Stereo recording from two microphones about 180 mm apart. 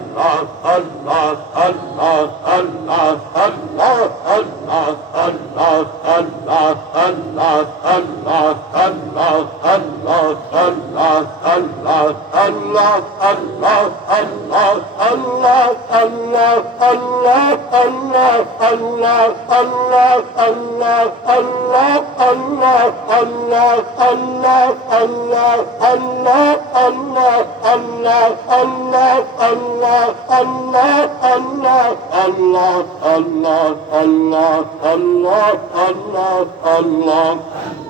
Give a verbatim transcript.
Allah, Allah, Allah, Allah, Allah.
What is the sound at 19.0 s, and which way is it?
Music, 30° right (ahead or behind).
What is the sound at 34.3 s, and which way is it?
Music, 25° right (ahead or behind).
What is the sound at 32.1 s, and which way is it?
Music, 25° right (ahead or behind).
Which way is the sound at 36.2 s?
25° right (ahead or behind).